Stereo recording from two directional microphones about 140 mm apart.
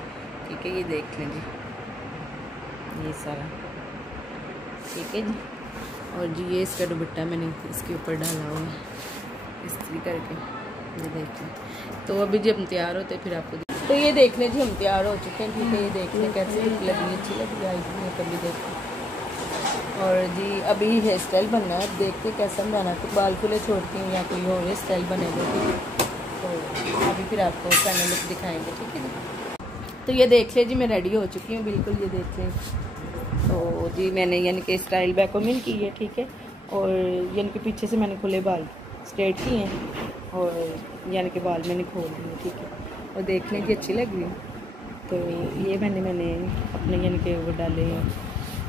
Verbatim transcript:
ठीक है, ये देख लें जी ये सारा, ठीक है जी। और जी ये इसका दुपट्टा मैंने इसके ऊपर डाला हुआ है इस्त्री करके, ये देख लें। तो अभी जब हम तैयार होते फिर आपको, तो ये देख लें जी हम तैयार हो चुके हैं, ठीक है। ये देख लें कैसे लगी, अच्छी लगी आई थी कभी देखो। और जी अभी हेयर स्टाइल बनना है, देखते हैं कैसा बनाना, तो बाल खुले छोड़ती हूँ या कोई और हेयर स्टाइल बनेगा, ठीक है। तो अभी फिर आपको फाइनल लुक दिखाएंगे, ठीक है जी। तो ये देख लें जी मैं रेडी हो चुकी हूँ बिल्कुल, ये देख लें। तो जी मैंने यानी कि स्टाइल बैक कमिंग की है, ठीक है। और यानी कि पीछे से मैंने खुले बाल स्ट्रेट किए हैं और यानी कि बाल मैंने खोल दिए, ठीक है। और देखने की अच्छी लग रही है। तो ये मैंने मैंने अपने यानी कि वो डाले हैं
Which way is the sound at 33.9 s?
Centre (ahead or behind).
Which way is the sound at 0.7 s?
5° left (ahead or behind).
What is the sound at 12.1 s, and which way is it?
Speech, 5° right (ahead or behind).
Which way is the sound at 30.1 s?
5° left (ahead or behind).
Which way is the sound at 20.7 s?
15° left (ahead or behind).